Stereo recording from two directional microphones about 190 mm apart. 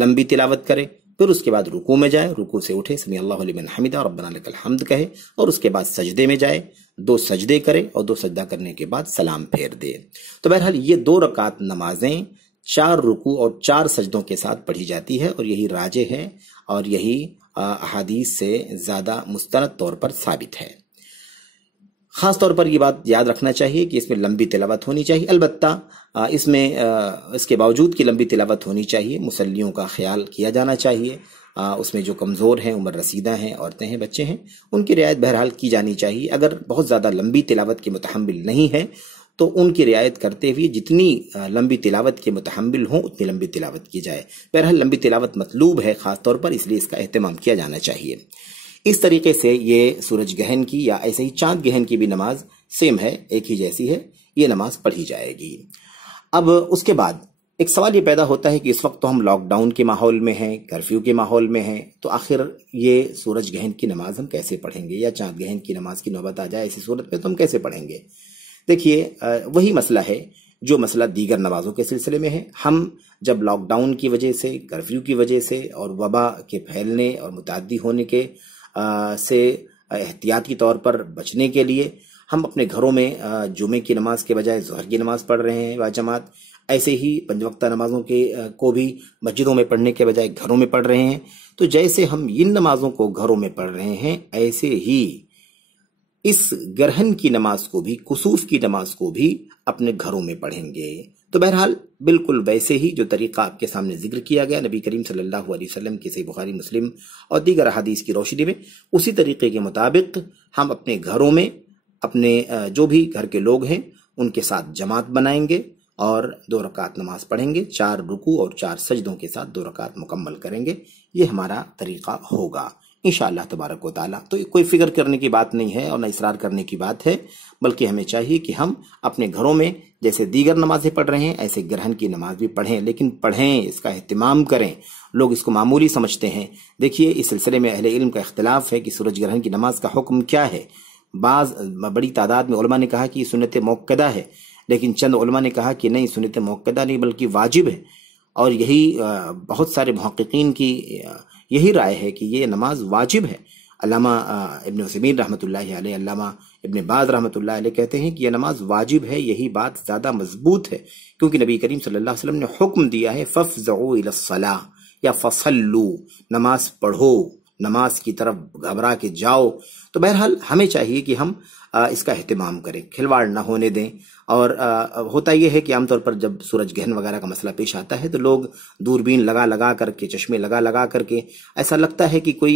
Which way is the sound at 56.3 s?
20° right (ahead or behind).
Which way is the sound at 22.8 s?
30° right (ahead or behind).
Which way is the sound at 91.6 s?
30° right (ahead or behind).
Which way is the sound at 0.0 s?
35° right (ahead or behind).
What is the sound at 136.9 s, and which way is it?
Speech, 25° right (ahead or behind).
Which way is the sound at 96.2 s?
25° right (ahead or behind).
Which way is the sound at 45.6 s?
35° right (ahead or behind).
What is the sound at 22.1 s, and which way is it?
Speech, 30° right (ahead or behind).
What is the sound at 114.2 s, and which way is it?
Speech, 20° right (ahead or behind).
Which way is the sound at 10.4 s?
30° right (ahead or behind).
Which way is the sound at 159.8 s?
25° right (ahead or behind).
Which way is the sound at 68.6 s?
20° right (ahead or behind).